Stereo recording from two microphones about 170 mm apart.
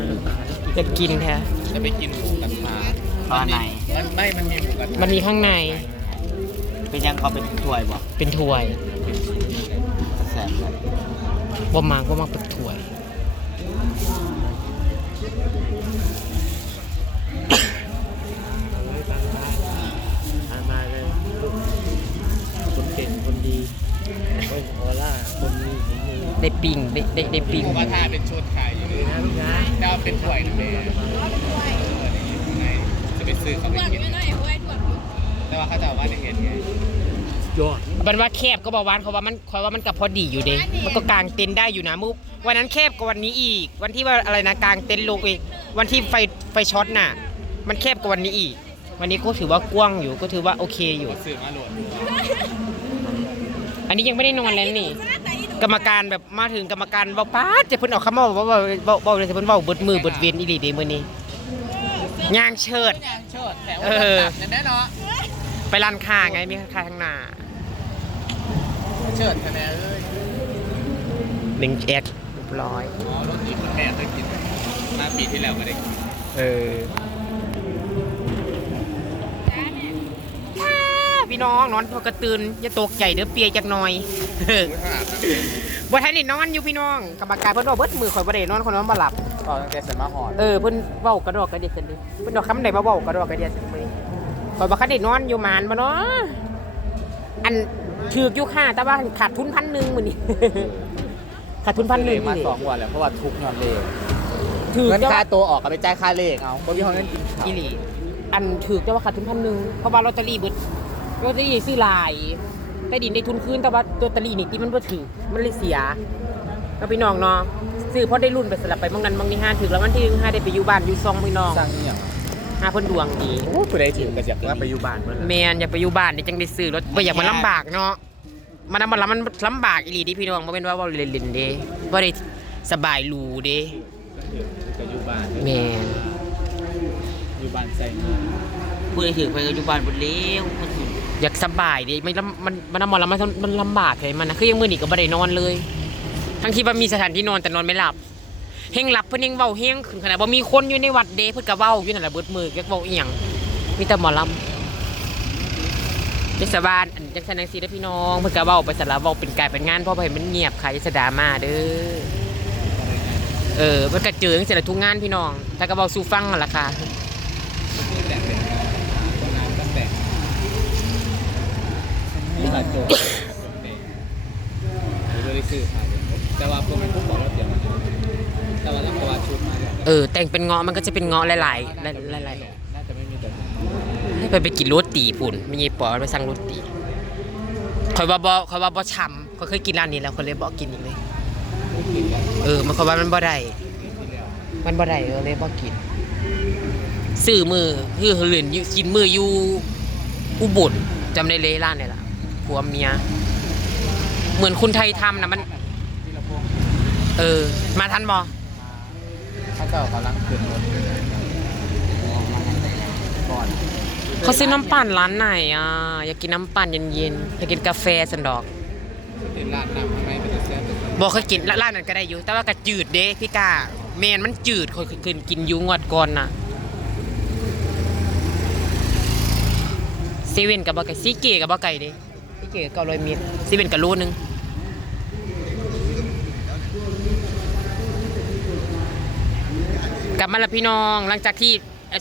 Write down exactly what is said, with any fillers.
อยากกินแท้จะไปกินหมูกระทะบ้านไหนมันไม่มันมีหมูกระทะมันมีข้างในเป็นยังเขาเป็นถ้วยบ่เป็นถ้วยแซ่บเลยบ่มากบ่มากเป็นถ้วยมาเลยคนเก่งคนดีคนโอล่าคนดีได้ปิ้งได้ได้ได้ปิ้งหมูกระทะเป็นชุดไข่อยู่เลยนะพี่นะดาวเป็นถ้วยนะเบ้จะไปซื้อเขาไปกินแต่ว่าเขาจะว่าในเห็นไงยอดบันว่าแคบก็บอกวันเขาว่ามันคอยว่ามันกับพอดีอยู่เด้มันก็กางเต็นท์ได้อยู่นะมุกวันนั้นแคบกว่าวันนี้อีกวันที่ว่าอะไรนะกางเต็นท์ลงอีกวันที่ไฟไฟช็อตน่ะมันแคบกว่าวันนี้อีกวันนี้ก็ถือว่ากว้างอยู่ก็ถือว่าโอเคอยู่อันนี้ยังไม่ได้นอนแล้วนี่กรรมการแบบมาถึงกรรมการเบาป้าจะเพิ่นออกคำว่าเบาเบาเบาเลยจะเพิ่นเบาเบิดมือเบิดเวียนอีหลีเดมื้อนี้ย่างเชิดย่างเชิดแต่ว่าแบบแน่นอนไปร้านค้าไงมีค้าทางหน้าเชิดคะแนนเอ้ยหนึ่งเอ็ดเรียบร้อยอ๋อรถนี้คุณแม่เคยกินมาปีที่แล้วก็ได้เออพี่น้องนอนพอกระตือนอย่าตกใจเด้อเปียจักหน่อยบ่ทันได้นอนอยู่พี่น้องกรรมการเพิ่นว่าเบิดมือข่อยบ่ได้นอนคนนอนบ่หลับก็ตั้งแต่สมาหอดเออเพิ่นเว้ากระดอกกระเดียดซั่นดิเพิ่นดอกคำใดมาเว้ากระดอกกระเดียดซั่นมื้อนี้ข่อยบ่คันได้นอนอยู่หมานบ่เนาะอันถูกอยู่ค่ะแต่ว่าขาดทุนพันหนึ่งมื้อนี้ขาดทุนพันหนึ่งมาสองวันแล้วเพราะว่าทุกยอดเลขถือเงินค่าตัวออกก็ไปจ่ายค่าเลขเอาบ่มีเฮาเงินกินอีหลีอันถูกแต่ว่าขาดทุนพันหนึ่งเพราะว่าลอตเตอรี่เบิดลอตเตอรี่ซื้อหลายได้ดินได้ทุนคืนแต่ว่าลอตเตอรี่นี่ที่มันบ่ถือมันเลยเสียแล้วพี่น้องเนาะซื้อเพราะได้รุ่นไปสลับไปบางนั้นบางนี่ห้าถึงแล้ววันที่ห้าได้ไปอยู่บ้านอยู่ซองพี่น้องสร้างนี่อย่างห้าเพิ่นดวงดีโอ้ผู้ใดถึงก็อยากว่าไปอยู่บ้านเพิ่นแม่นอยากไปอยู่บ้านได้จังได้ซื้อรถบ่อยากมาลำบากเนาะมันมันมันลำบากอีหลีดิพี่น้องบ่แม่นว่าเว้าเล่นๆเด้บ่ได้สบายหรูเด้ก็อยู่บ้านแม่นอยู่บ้านใส่ผู้ใดถึงไปก็อยู่บ้านบ่เลวอยากสบายดิมันมันมันมันมันลำบากไงมันนะคือยังมื้อนี้ก็บ่ได้นอนเลยทั้งที่ว่ามีสถานที่นอนแต่นอนไม่หลับเฮงหลับเพิ่นเฮงเว้าเฮงขึ้นขนาดว่ามีคนอยู่ในวัดเด้เพิ่นก็เว้าอยู่นั่นแหละเบิดมือแกเว้าอีหยังมีแต่หมอลำจังสบานจังซั่นจังซี่เด้อพี่น้องเพิ่นก็เว้าไปสารเว้าเป็นกายเป็นงานเพราะว่าให้มันเงียบค่ะอย่าสะดามาเด้อเออเพิ่นก็เจอจังซี่แหละทุกงานพี่น้องแต่ก็เว้าสู่ฟังนั่นล่ะค่ะแต่ว่าพวกมันพวกบอกว่าเดี๋ยวมันแต่ว่าเราก็ว่าชุดมาเออแต่งเป็นเงาะมันก็จะเป็นเงาะหลายๆหลายๆน่าจะไม่มีแต่ให้ไปไปกินโรตีปุ่นไม่ยี่ปอไปสั่งโรตีคอยว่าบ่คอยว่าบ่ช้ำเขาเคยกินร้านนี้แล้วเขาเลยบ่กินอีกเลยเออมันคอยว่ามันบ่ได้มันบ่ได้เออเลยบ่กินซื้อมือคือเลื่อนกินมืออยู่อุบลจำได้เลยร้านนี่แหละผัวเมียเหมือนคนไทยทำนะมันเออมาทันบอเขาเจ้ากำลังขึ้นรถก่อนเขาซื้อน้ำปั่นร้านไหนอ่ะอยากกินน้ำปั่นเย็นๆอยากกินกาแฟสันดอกร้านน้ำทำไมเป็นแซ่บบอกเคยกินร้านนั้นก็ได้อยู่แต่ว่ากระจืดเด้พี่กาเมนมันจืดเคยกินกินยูงวดก่อนน่ะเซเว่นกับบ่ไก่ซีเก๋กับบ่ไก่เด้ซีเก๋กับเก้าร้อยเมตรเซเว่นกับโลนึงกลับมาแล้วพี่น้องหลังจากที่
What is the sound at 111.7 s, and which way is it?
Speech, 25° right (ahead or behind).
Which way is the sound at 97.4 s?
Centre (ahead or behind).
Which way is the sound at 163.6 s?
Centre (ahead or behind).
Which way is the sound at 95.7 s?
25° right (ahead or behind).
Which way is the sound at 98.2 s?
15° right (ahead or behind).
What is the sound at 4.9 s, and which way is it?
Speech, 50° left (ahead or behind).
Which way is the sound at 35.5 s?
80° left.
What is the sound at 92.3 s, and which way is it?
Speech, 5° right (ahead or behind).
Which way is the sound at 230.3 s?
30° left (ahead or behind).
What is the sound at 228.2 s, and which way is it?
Vehicle, 75° left (ahead or behind).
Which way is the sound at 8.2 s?
50° left (ahead or behind).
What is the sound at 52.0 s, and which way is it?
Speech, 60° left (ahead or behind).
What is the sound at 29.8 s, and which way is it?
Speech, 75° left (ahead or behind).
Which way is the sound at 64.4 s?
75° left (ahead or behind).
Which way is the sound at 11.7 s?
45° left (ahead or behind).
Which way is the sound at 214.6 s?
25° left (ahead or behind).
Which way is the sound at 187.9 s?
Centre (ahead or behind).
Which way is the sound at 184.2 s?
15° left (ahead or behind).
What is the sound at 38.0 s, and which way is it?
Speech, 45° left (ahead or behind).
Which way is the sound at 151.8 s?
30° left (ahead or behind).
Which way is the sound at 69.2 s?
75° left (ahead or behind).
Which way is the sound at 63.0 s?
70° left (ahead or behind).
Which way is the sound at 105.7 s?
75° right (ahead or behind).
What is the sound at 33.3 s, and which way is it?
Speech, 75° left (ahead or behind).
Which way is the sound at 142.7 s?
35° left (ahead or behind).